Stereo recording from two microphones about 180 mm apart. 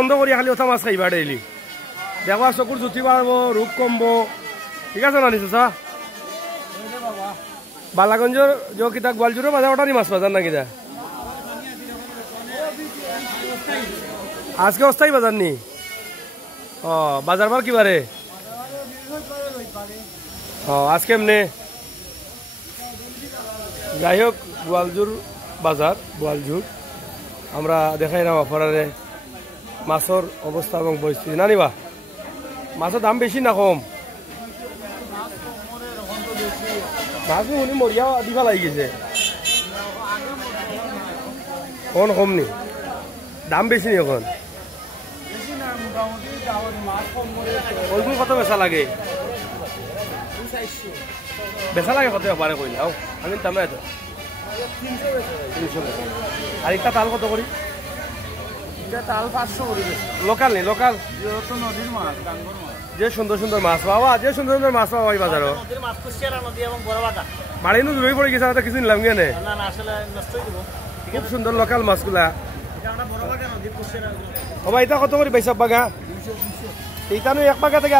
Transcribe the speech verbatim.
বন্ধ করি খালি ওটা মাছ খাইবা ডেইলি দেখবা চকুর জুতি বাড়বো রোগ কমবো ঠিক আছে না নিছো চা বালাগঞ্জর যে কিতা গোয়ালজুরের বাজার ওটারই মাছ বাজার না কিতা আজকে অস্থায়ী বাজার নি ও বাজার বার কি বারে ও আজকে এমনি যাই হোক গোয়ালজুর বাজার গোয়ালজুর আমরা দেখাই না অফারে মাছের অবস্থা এবং পরিস্থিতি না নিবা মাছের দাম বেশি না কম মাছ উনি মরিয়া দিবা লাগি গেছে কোন কম নি দাম বেশি নি এখন ওইগুলো কত বেচা লাগে বেচা লাগে কত পারে কইলা ও আমি দামে তো তিনশো আর একটা তাল কত করি তাল পাঁচশো করি লোকাল নেই লোকাল নদীর মাছ যে সুন্দর সুন্দর মাছ বাবা যে সুন্দর সুন্দর মাছ পাওয়া বাজার বাড়ি নু দূরে পড়ে গেছে কিছু নিলাম কেনে খুব সুন্দর লোকাল মাছগুলা বাবা এটা কত করে বেচা বাগা এইটা এক বাগা থেকে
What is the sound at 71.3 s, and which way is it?
Speech, 15° left (ahead or behind).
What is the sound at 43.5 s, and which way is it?
Speech, 15° left (ahead or behind).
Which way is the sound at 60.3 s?
Centre (ahead or behind).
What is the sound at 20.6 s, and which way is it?
Speech, 15° right (ahead or behind).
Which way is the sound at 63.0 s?
Centre (ahead or behind).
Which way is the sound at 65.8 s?
Centre (ahead or behind).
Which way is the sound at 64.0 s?
15° left (ahead or behind).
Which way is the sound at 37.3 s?
20° left (ahead or behind).